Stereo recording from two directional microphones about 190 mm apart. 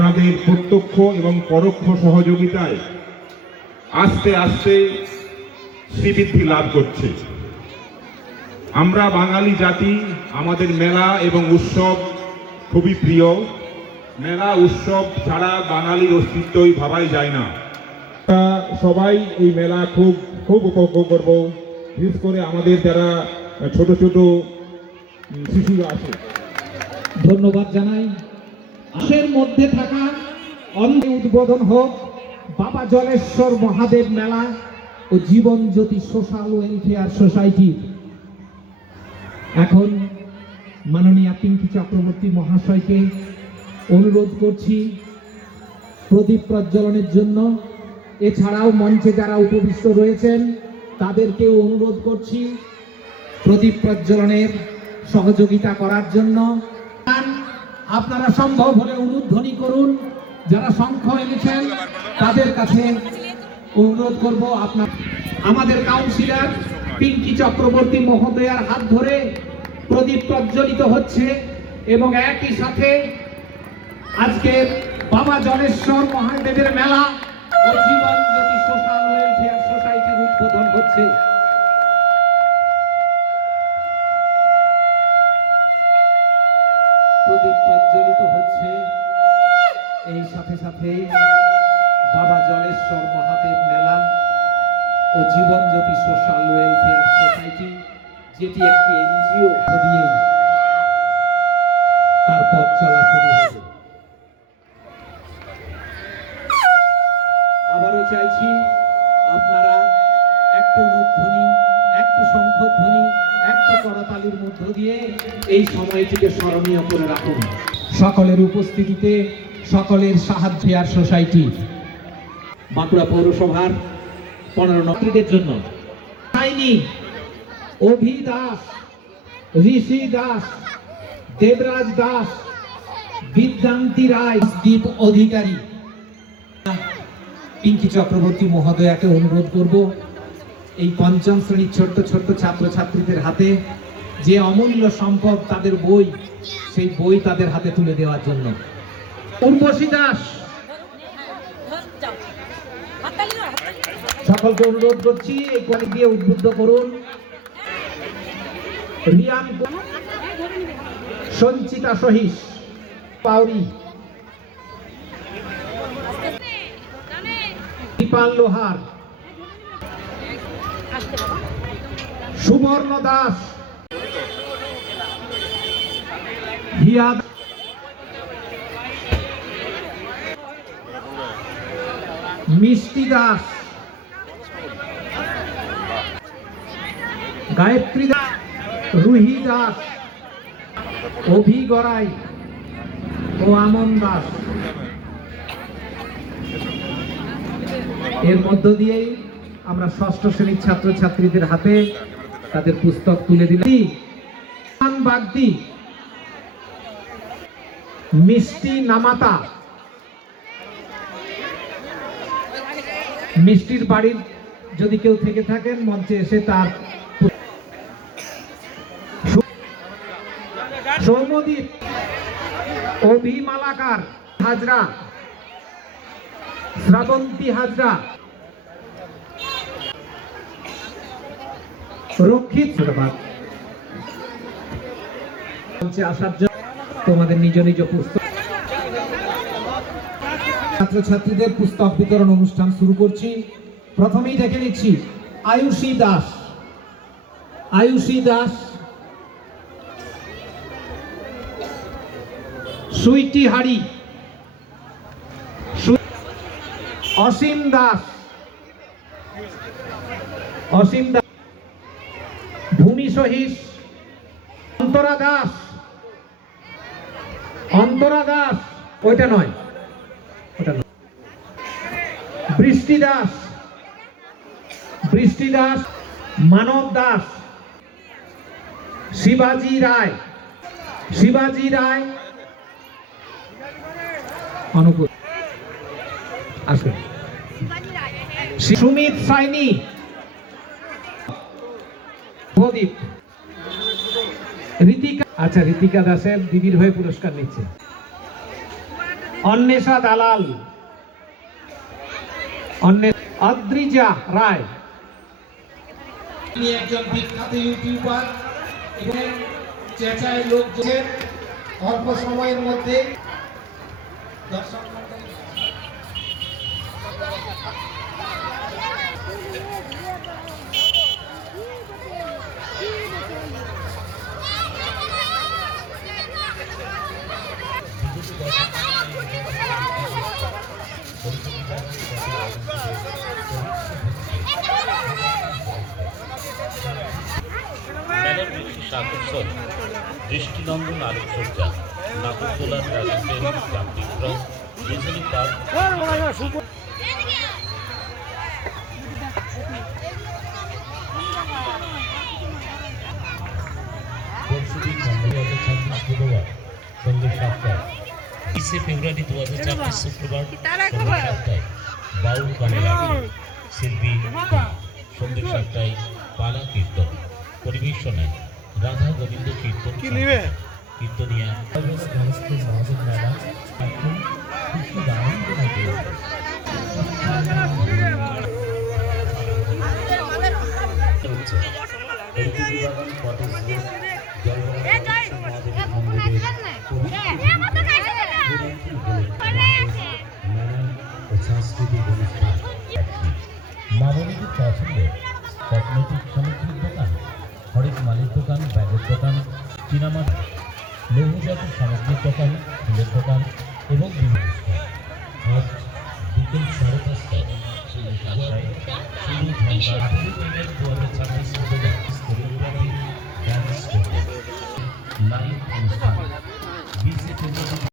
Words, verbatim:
আমাদের প্রত্যক্ষ এবং পরোক্ষ সহযোগিতায় আস্তে আস্তে শ্রীবৃদ্ধি লাভ করছে। আমরা বাঙালি জাতি, আমাদের মেলা এবং উৎসব খুবই প্রিয়। মেলা উৎসব ছাড়া বাঙালির অস্তিত্বই ভাবাই যায় না। সবাই এই মেলা খুব খুব উপভোগ করব। বিশেষ করে আমাদের যারা ছোট ছোট শিশুরা আছে, ধন্যবাদ জানাই। আশের মধ্যে থাকা অন্ধ উদ্বোধন হোক বাবা জলেশ্বর মহাদেব মেলা ও জীবন জ্যোতি সোশ্যাল ওয়েলফেয়ার সোসাইটি। এখন মাননীয় পিঙ্কি চক্রবর্তী মহাশয়কে অনুরোধ করছি প্রদীপ প্রজ্বলনের জন্য। এছাড়াও মঞ্চে যারা উপবিষ্ট রয়েছেন তাদেরকেও অনুরোধ করছি প্রদীপ প্রজ্বলনের সহযোগিতা করার জন্য। আপনারা সম্ভব হলে উলুধ্বনি করুন। যারা শঙ্খ এনেছেন তাদের কাছে অনুরোধ করব আপনার আমাদের কাউন্সিলর পিঙ্কি চক্রবর্তী মহোদয়ার হাত ধরে প্রদীপ প্রজ্বলিত হচ্ছে এবং একই সাথে আজকের বাবা জলেশ্বর মহাদেবের মেলা ও জীবন জ্যোতি সোশ্যাল ওয়েলফেয়ার সোসাইটির উদ্বোধন হচ্ছে। প্রদীপ প্রজ্বলিত হচ্ছে, এই সাথে সাথে বাবা জলেশ্বর মহাদেব মেলা ও জীবন জ্যোতি সোশ্যাল ওয়েলফেয়ার সোসাইটি, যেটি একটি এনজিও দিয়ে তার পথ চলা শুরু হবে। আবারও চাইছি আপনারা একটু উলুধ্বনি, একটু শঙ্খধ্বনি, একটু করতালির মধ্য দিয়ে এই সময়টিকে স্মরণীয় করে রাখুন। সকলের উপস্থিতিতে, সকলের সাহায্যে আর সোসাইটি বাঁকুড়া পৌরসভার পনেরো নকরীদের জন্য অভি দাস, ঋষি দাস, দেবরাজ দাস, বিদ্যান্তি রায়, দীপ অধিকারী। পিঙ্কি চক্রবর্তী মহোদয়াকে অনুরোধ করব এই পঞ্চম শ্রেণীর ছোট্ট ছোট্ট ছাত্রছাত্রীদের হাতে যে অমূল্য সম্পদ তাদের বই, সেই বই তাদের হাতে তুলে দেওয়ার জন্য। উর্বশী দাস, সকলকে অনুরোধ করছি এই কলি দিয়ে উদ্বুদ্ধ করুন। রিয়ান, সঞ্চিতা সহিস, পাউরি, দীপাল লোহার, সুবর্ণ দাস, হিয়া, মিষ্টি দাস, গায়ত্রী দাস, রুহি দাস, অভি গড়াই ও আমন দাস। এর মধ্য দিয়েই আমরা ষষ্ঠ শ্রেণীর ছাত্রছাত্রীদের হাতে তাদের পুস্তক তুলে দিলাম। বাগদি, মিষ্টি নামাতা, মিষ্টির বাড়ির যদি কেউ থেকে থাকেন মঞ্চে এসে তার সৌমদ্বীপ অভিমালাকার হাজরা, শ্রাবন্তী হাজরা, রক্ষিত মঞ্চে আসার জন্য তোমাদের নিজ নিজ পুস্তক ছাত্রছাত্রীদের পুস্তক বিতরণ অনুষ্ঠান শুরু করছি। প্রথমেই দেখে নিচ্ছি আয়ুষী দাস। আয়ুষী দাস, সুইটি হাড়ি, অসীম দাস, অসীম দাস, ভূমি সহিস, অন্তরা দাস, অন্তরা দাস, ওইটা নয়, ওটা নয়, বৃষ্টি দাস, বৃষ্টি দাস, মানব দাস, শিবাজি রায়, শিবাজি রায়, অনুকূল আসুন, সুমিত সাইনি, প্রদীপ, ঋতিকা, আচ্ছা ঋতিকা দাসের দিদির হয়ে পুরস্কার নিচ্ছে, অন্বেষা দালাল, অদ্রিজা রায়, একজন বিখ্যাত ইউটিউবার এবং চেঁচায় লোকজনের অল্প সময়ের মধ্যে দর্শক দৃষ্টিনন্দন আলোকসজ্জা, নাগরদোলার সন্ধ্যে সাতটায় বিশে ফেব্রুয়ারি দু হাজার ছাব্বিশ শুক্রবার সন্ধ্যে সাতটায় বাউল গানের শিল্পী সন্ধ্যে সাতটায় পালা কীর্তন পরিবেশনায় রাধা গোবিন্দ কীর্তন কীর্তনিয়া সাংস্কৃতিক অনুষ্ঠান মামনিদের পছন্দের কসমেটিক সামগ্রীর দোকান, হরেক মালের দোকান, ব্যাগের দোকান, চিনামার লৌহজাত সামগ্রীর দোকান, ফুলের দোকান এবং বিভিন্ন আজ বিকেল সাড়ে পাঁচটায় দু হাজার ছাব্বিশ কোরিওগ্রাফি ডান্স লাইভ অনুষ্ঠান বিশে ফেব্রুয়ারি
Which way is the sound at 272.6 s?
65° right (ahead or behind).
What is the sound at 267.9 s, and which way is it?
A man's voice, 50° right (ahead or behind).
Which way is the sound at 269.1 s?
65° right (ahead or behind).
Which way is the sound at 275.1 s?
55° right (ahead or behind).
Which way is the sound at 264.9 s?
70° right (ahead or behind).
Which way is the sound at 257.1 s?
65° right (ahead or behind).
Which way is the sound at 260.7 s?
55° right (ahead or behind).